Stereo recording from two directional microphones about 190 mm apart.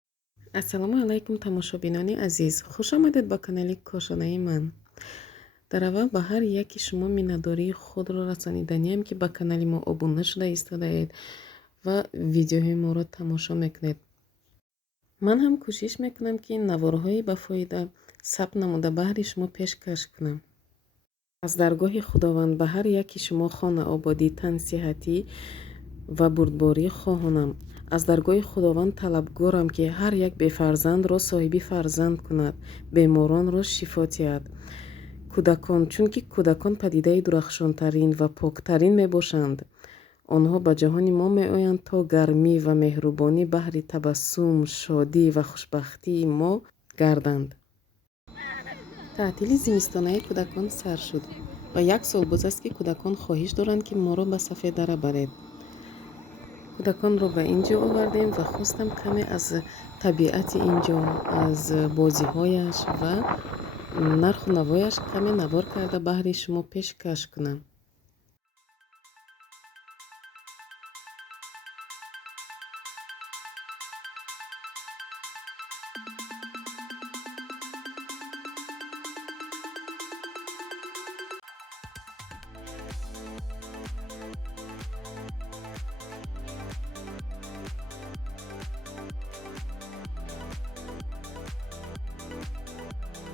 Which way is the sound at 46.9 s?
25° left (ahead or behind).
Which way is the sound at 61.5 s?
40° left (ahead or behind).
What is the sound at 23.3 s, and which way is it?
Speech, 30° left (ahead or behind).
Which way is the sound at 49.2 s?
25° left (ahead or behind).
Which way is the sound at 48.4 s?
60° right (ahead or behind).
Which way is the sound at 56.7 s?
25° left (ahead or behind).